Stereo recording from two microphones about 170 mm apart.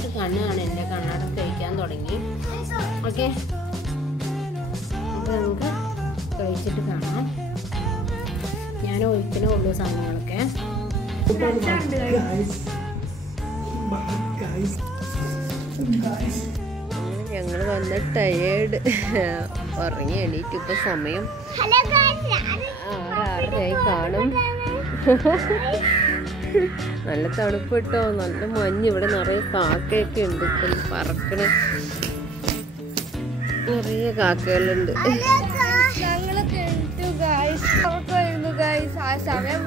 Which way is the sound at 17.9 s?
15° right (ahead or behind).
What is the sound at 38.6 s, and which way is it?
Music, 20° right (ahead or behind).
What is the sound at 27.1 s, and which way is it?
Speech, 20° left (ahead or behind).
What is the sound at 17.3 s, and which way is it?
Music, 5° right (ahead or behind).